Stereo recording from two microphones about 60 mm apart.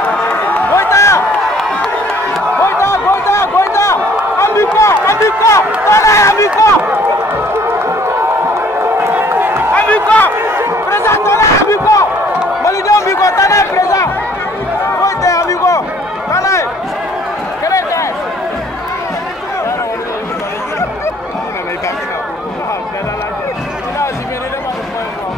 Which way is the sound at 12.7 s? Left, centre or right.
Left.